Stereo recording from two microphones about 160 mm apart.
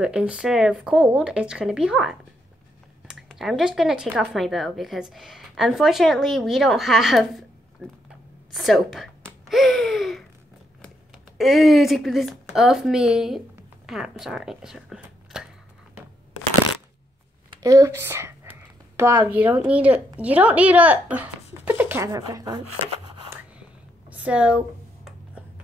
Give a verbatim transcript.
Instead of cold, it's going to be hot. So I'm just going to take off my bow because unfortunately we don't have soap. Ew, take this off me. Ah, I'm sorry. sorry. Oops. Bob, you don't need a, you don't need a, put the camera back on. So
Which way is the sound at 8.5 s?
Centre (ahead or behind).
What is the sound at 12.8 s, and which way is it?
Speech, 5° right (ahead or behind).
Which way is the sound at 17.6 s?
20° right (ahead or behind).